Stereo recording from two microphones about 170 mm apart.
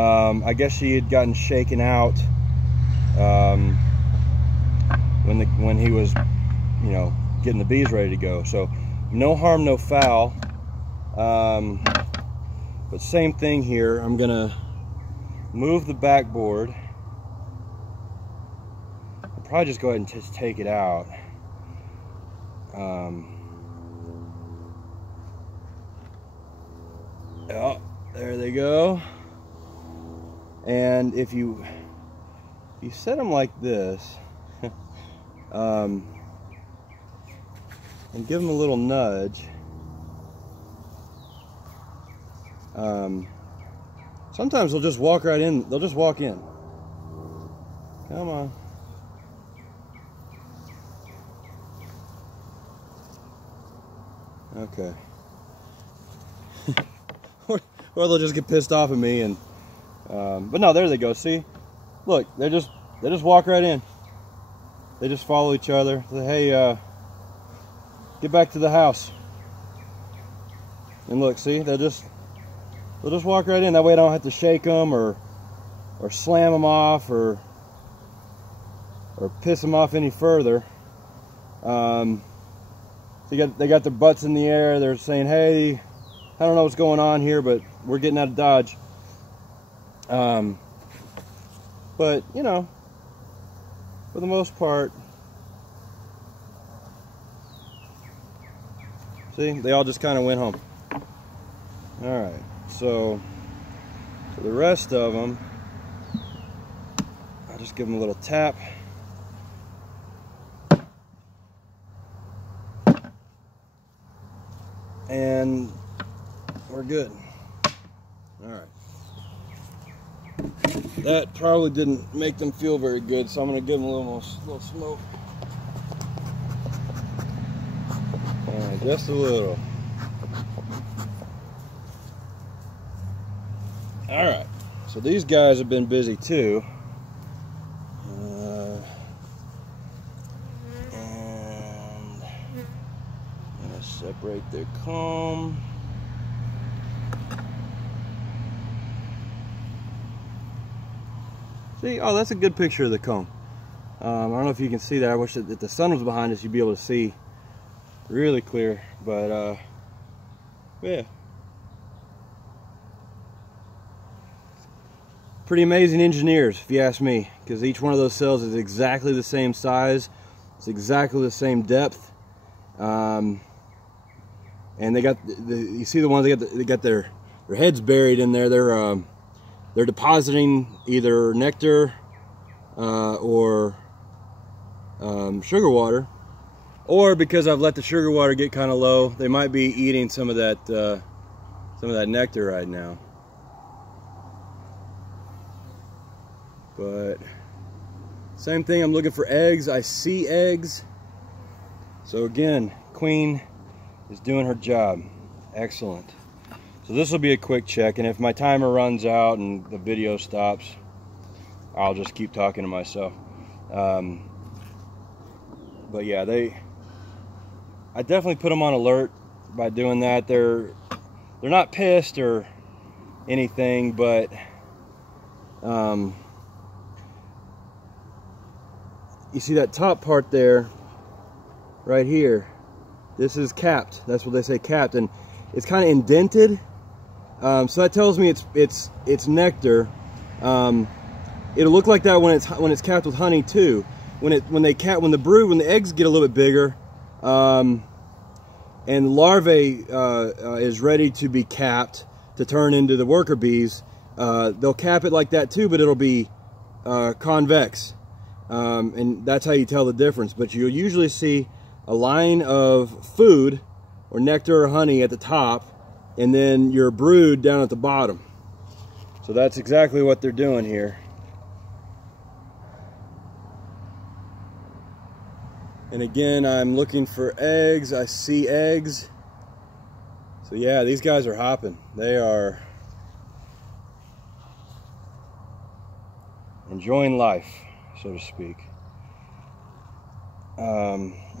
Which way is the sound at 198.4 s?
20° right (ahead or behind).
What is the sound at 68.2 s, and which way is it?
Speech, 20° right (ahead or behind).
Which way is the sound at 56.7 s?
25° right (ahead or behind).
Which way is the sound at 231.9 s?
20° right (ahead or behind).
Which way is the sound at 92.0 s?
20° right (ahead or behind).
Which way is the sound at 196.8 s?
20° right (ahead or behind).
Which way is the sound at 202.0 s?
20° right (ahead or behind).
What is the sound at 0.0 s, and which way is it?
Speech, 15° right (ahead or behind).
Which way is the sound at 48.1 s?
20° right (ahead or behind).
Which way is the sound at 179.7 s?
25° right (ahead or behind).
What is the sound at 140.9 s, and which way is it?
Music, 15° right (ahead or behind).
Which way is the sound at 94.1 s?
15° right (ahead or behind).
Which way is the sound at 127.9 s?
35° right (ahead or behind).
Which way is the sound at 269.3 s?
15° right (ahead or behind).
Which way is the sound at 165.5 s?
10° right (ahead or behind).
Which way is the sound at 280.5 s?
25° right (ahead or behind).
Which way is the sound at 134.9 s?
25° right (ahead or behind).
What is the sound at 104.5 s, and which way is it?
Speech, 15° right (ahead or behind).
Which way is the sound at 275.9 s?
25° right (ahead or behind).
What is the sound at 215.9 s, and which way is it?
Speech, 15° right (ahead or behind).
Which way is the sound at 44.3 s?
20° right (ahead or behind).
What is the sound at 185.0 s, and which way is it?
Speech, 25° right (ahead or behind).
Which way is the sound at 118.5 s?
20° right (ahead or behind).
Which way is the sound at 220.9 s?
10° left (ahead or behind).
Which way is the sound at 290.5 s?
15° right (ahead or behind).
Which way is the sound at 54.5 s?
20° right (ahead or behind).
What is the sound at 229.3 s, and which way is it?
Speech, 20° right (ahead or behind).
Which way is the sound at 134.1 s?
40° right (ahead or behind).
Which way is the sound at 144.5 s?
10° right (ahead or behind).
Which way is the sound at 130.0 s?
25° right (ahead or behind).